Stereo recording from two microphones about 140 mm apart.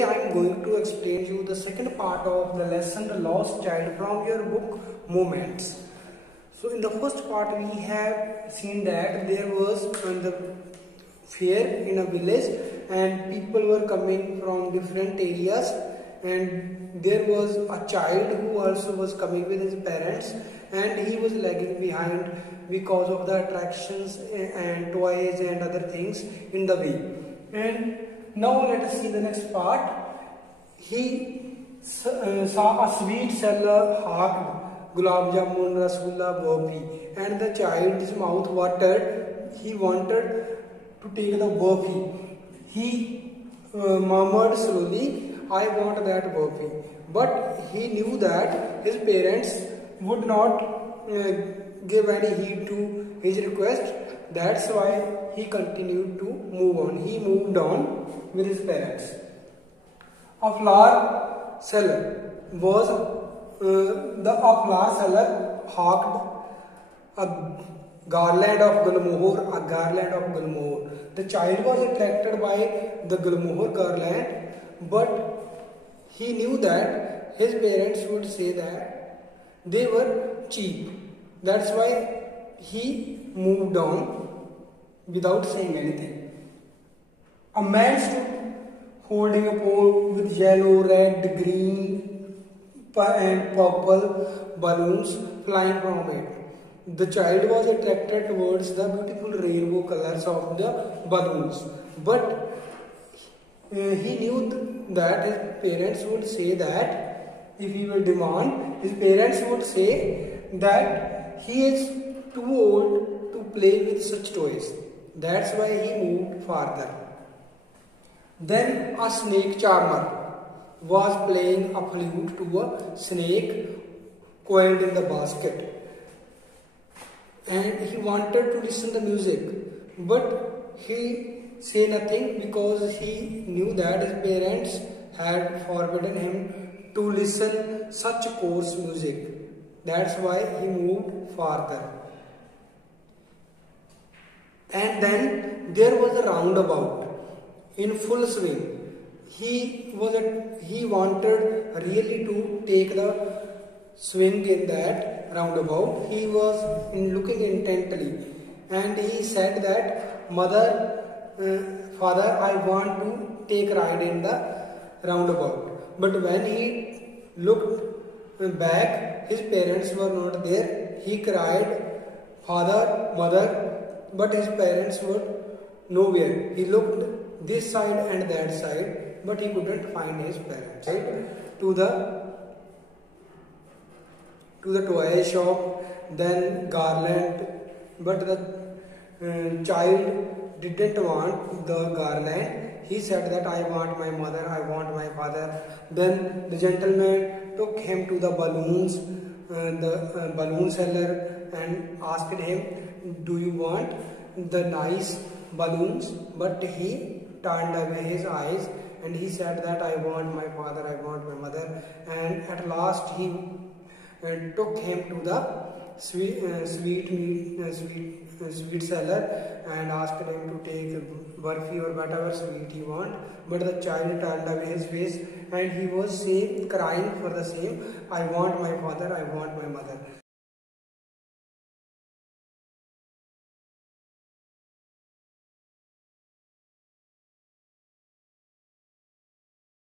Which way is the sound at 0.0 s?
20° right (ahead or behind).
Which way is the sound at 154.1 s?
30° right (ahead or behind).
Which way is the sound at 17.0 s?
25° right (ahead or behind).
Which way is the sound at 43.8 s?
20° right (ahead or behind).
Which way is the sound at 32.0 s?
15° right (ahead or behind).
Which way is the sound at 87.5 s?
20° right (ahead or behind).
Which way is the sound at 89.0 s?
25° right (ahead or behind).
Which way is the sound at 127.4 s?
30° right (ahead or behind).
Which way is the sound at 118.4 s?
25° right (ahead or behind).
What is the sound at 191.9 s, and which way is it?
A man's voice, 20° right (ahead or behind).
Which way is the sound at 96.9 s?
30° right (ahead or behind).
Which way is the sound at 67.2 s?
25° right (ahead or behind).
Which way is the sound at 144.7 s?
25° right (ahead or behind).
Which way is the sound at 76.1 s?
30° right (ahead or behind).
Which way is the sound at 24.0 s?
25° right (ahead or behind).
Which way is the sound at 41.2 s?
20° right (ahead or behind).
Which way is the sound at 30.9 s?
25° right (ahead or behind).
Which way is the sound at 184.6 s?
25° right (ahead or behind).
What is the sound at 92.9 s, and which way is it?
A man's voice, 25° right (ahead or behind).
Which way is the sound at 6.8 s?
20° right (ahead or behind).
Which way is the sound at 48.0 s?
20° right (ahead or behind).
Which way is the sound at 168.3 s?
25° right (ahead or behind).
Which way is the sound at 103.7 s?
20° right (ahead or behind).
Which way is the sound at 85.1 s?
30° right (ahead or behind).